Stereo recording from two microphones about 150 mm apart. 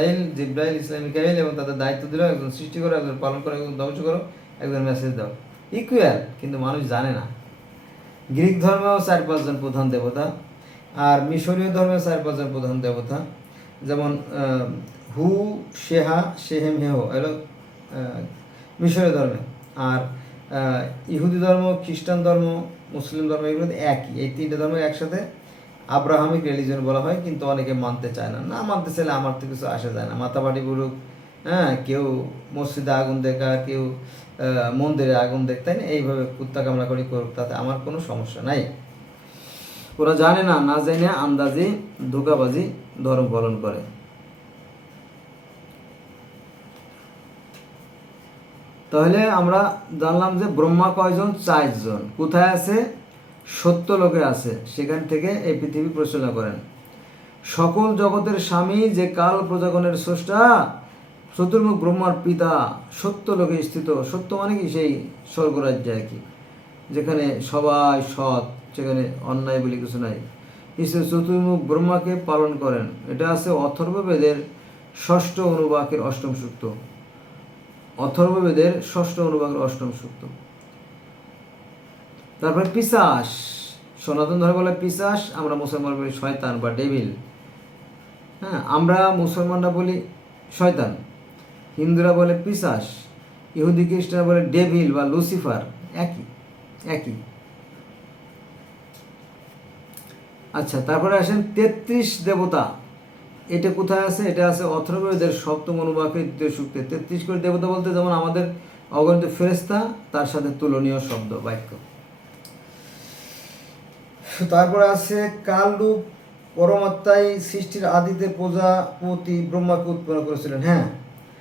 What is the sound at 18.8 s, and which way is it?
A man's voice, 5° right (ahead or behind).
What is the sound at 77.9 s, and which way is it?
Speech, 10° right (ahead or behind).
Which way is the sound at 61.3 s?
10° right (ahead or behind).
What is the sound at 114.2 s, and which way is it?
A man's voice, 5° right (ahead or behind).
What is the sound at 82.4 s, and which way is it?
A man's voice, 10° right (ahead or behind).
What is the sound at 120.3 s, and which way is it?
A man's voice, 5° right (ahead or behind).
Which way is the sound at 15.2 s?
5° right (ahead or behind).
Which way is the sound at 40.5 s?
10° right (ahead or behind).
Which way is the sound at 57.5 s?
10° right (ahead or behind).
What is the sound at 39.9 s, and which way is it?
A man's voice, 10° right (ahead or behind).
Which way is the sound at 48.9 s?
10° right (ahead or behind).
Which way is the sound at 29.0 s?
5° right (ahead or behind).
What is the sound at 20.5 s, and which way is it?
A man's voice, 5° right (ahead or behind).